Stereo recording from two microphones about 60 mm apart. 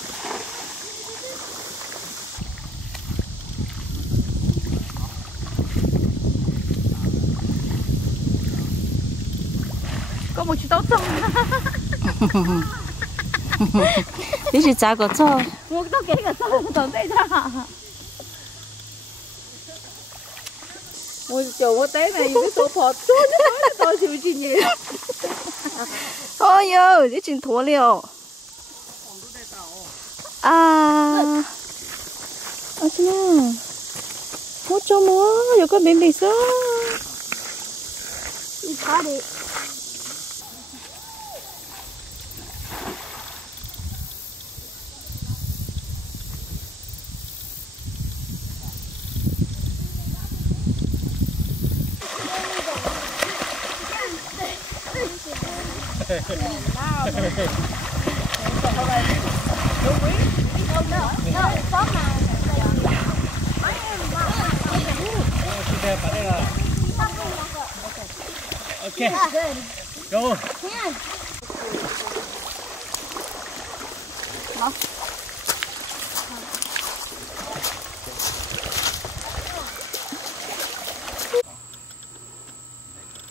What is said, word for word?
có một chút tao trông你是咋个做？我都给个做，准备的。我就我等下有啲做婆，做咗多少件嘢？哎呦，你真拖了。啊，啊什么？我做么？有个妹妹说。你查的。 Okay, go.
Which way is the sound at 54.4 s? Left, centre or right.
Left.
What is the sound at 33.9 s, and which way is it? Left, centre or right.
Cricket, right.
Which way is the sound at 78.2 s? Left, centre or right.
Left.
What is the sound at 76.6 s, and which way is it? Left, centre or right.
Boat, left.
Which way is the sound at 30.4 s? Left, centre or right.
Centre.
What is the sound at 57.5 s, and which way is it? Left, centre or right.
Boat, centre.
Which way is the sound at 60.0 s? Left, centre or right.
Centre.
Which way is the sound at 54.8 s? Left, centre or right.
Centre.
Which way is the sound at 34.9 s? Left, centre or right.
Right.